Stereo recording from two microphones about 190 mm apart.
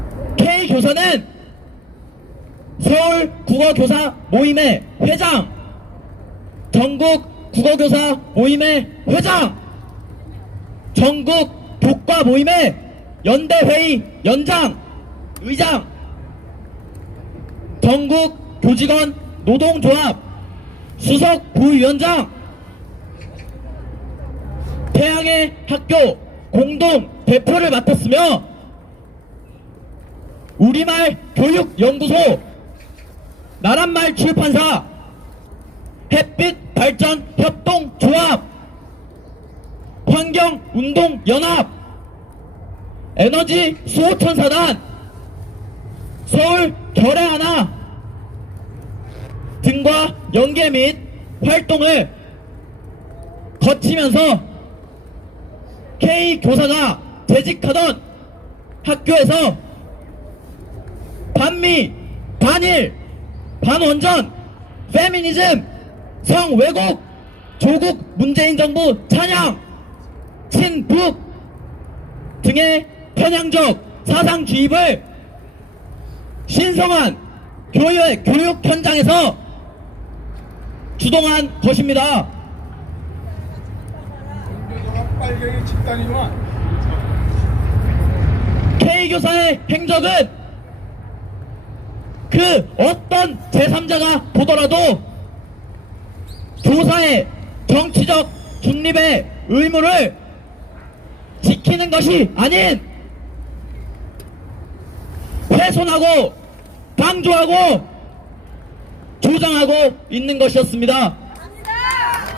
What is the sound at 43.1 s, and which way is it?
A man's voice, 35° right (ahead or behind).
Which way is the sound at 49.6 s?
35° right (ahead or behind).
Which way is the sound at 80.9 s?
35° right (ahead or behind).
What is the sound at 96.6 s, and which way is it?
A man's voice, 35° right (ahead or behind).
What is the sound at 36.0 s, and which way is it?
A man's voice, 35° right (ahead or behind).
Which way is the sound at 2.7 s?
35° right (ahead or behind).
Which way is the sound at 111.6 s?
40° left (ahead or behind).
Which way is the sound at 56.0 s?
35° right (ahead or behind).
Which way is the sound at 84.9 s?
40° left (ahead or behind).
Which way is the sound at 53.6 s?
35° right (ahead or behind).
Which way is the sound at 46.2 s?
35° right (ahead or behind).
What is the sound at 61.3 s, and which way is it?
A man's voice, 35° right (ahead or behind).